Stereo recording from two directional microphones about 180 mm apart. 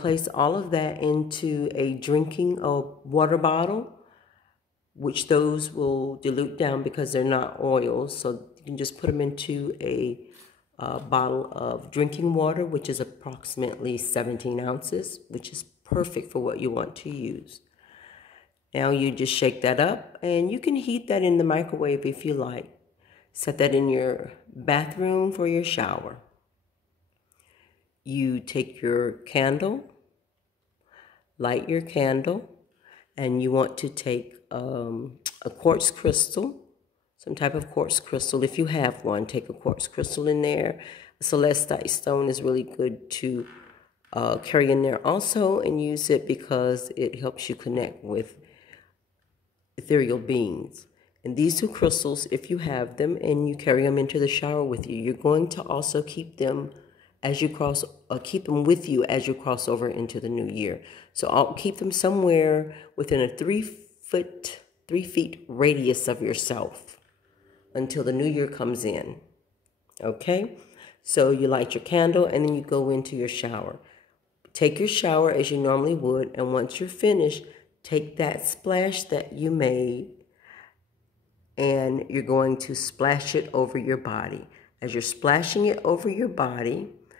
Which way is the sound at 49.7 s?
25° left (ahead or behind).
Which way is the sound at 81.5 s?
25° left (ahead or behind).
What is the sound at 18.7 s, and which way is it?
Speech, 30° left (ahead or behind).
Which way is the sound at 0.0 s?
25° left (ahead or behind).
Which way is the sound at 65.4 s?
30° left (ahead or behind).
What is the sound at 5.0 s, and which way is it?
Speech, 30° left (ahead or behind).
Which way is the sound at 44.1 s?
25° left (ahead or behind).